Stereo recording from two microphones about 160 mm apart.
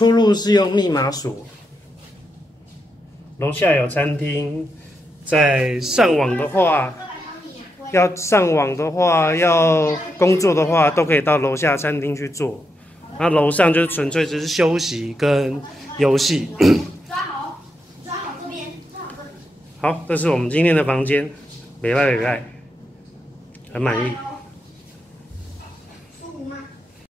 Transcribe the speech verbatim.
出入是用密码锁。楼下有餐厅，在上网的话，要上网的话，要工作的话，都可以到楼下餐厅去做。那楼上就是纯粹只是休息跟游戏。抓好，抓好这边，抓好这里。好，这是我们今天的房间，美拜美拜，很满意。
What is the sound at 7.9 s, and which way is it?
Speech, 15° left (ahead or behind).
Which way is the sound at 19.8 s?
10° left (ahead or behind).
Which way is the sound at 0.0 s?
25° left (ahead or behind).